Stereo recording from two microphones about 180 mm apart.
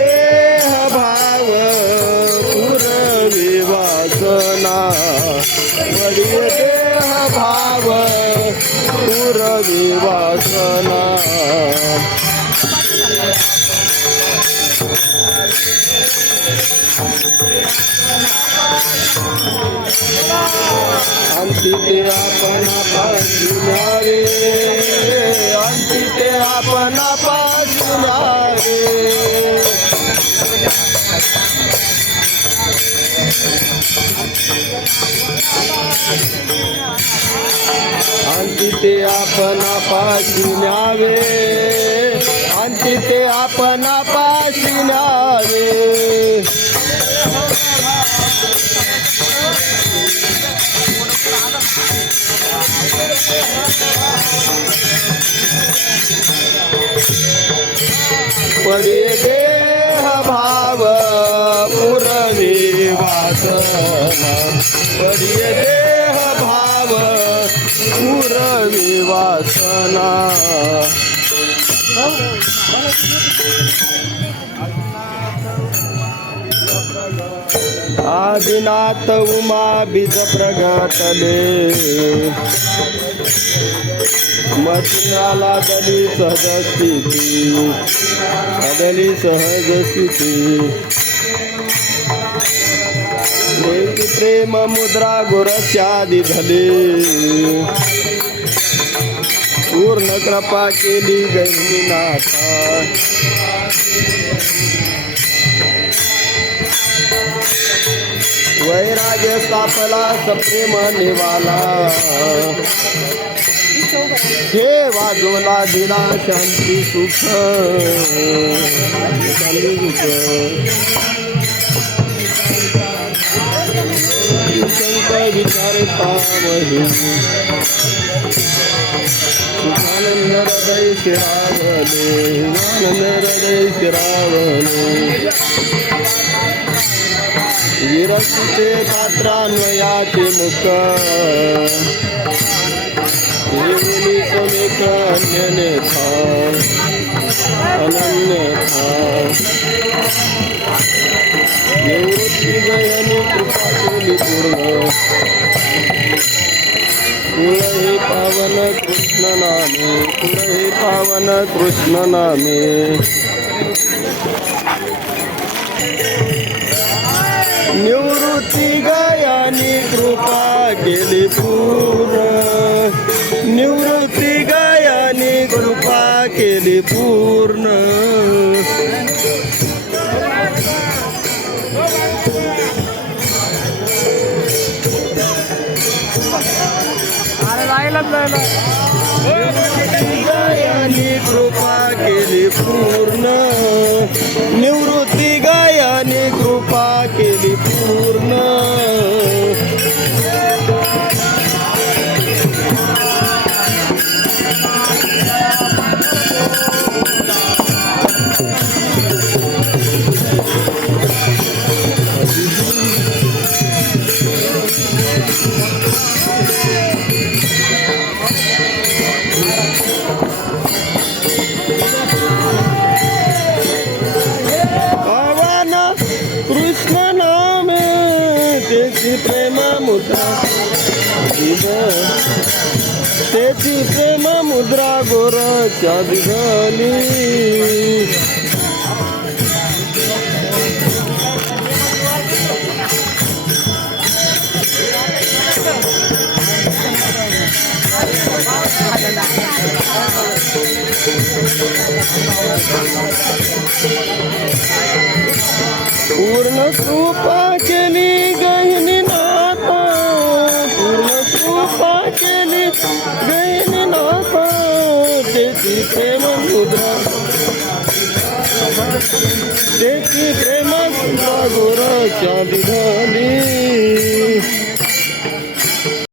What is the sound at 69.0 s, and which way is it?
Music, 25° right (ahead or behind).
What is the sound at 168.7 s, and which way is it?
Music, 25° right (ahead or behind).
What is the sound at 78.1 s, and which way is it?
Mantra, 30° right (ahead or behind).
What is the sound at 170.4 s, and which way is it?
Mantra, 40° right (ahead or behind).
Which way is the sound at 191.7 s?
70° right (ahead or behind).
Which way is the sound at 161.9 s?
5° left (ahead or behind).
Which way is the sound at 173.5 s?
45° right (ahead or behind).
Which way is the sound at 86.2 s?
40° right (ahead or behind).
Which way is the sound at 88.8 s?
40° right (ahead or behind).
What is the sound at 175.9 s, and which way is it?
Mantra, 50° right (ahead or behind).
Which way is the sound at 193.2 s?
45° right (ahead or behind).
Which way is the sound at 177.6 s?
60° right (ahead or behind).